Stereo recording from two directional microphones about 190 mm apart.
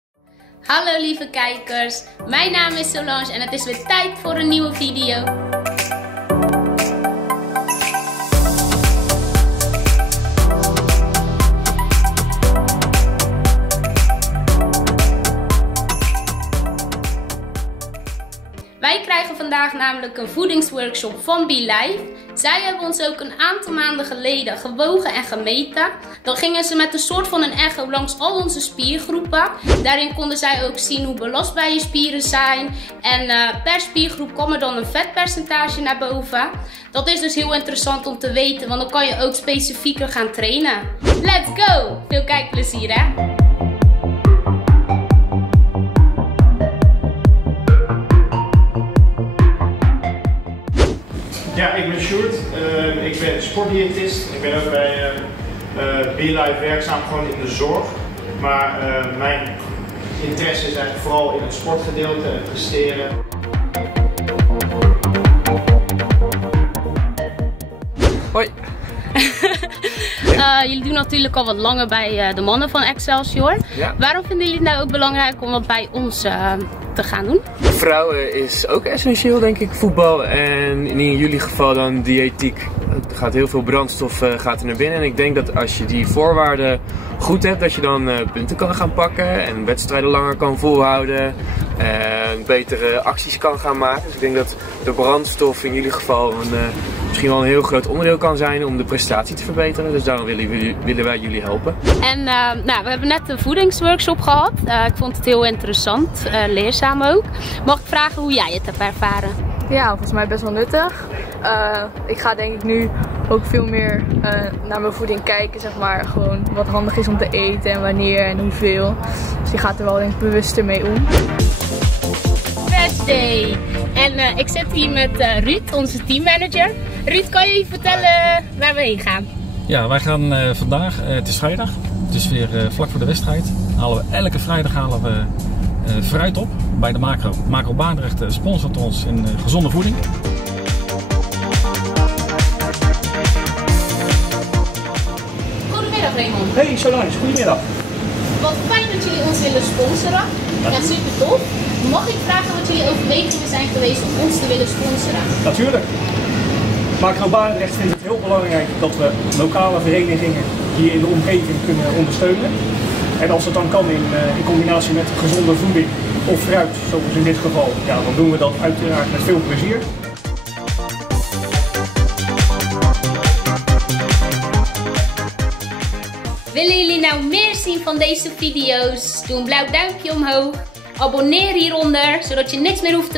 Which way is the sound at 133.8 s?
10° left (ahead or behind).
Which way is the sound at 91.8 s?
15° right (ahead or behind).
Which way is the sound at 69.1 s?
Centre (ahead or behind).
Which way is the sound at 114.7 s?
15° right (ahead or behind).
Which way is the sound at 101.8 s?
5° left (ahead or behind).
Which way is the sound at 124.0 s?
10° left (ahead or behind).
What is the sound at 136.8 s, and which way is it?
Speech, 10° left (ahead or behind).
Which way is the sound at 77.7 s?
15° right (ahead or behind).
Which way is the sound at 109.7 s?
15° right (ahead or behind).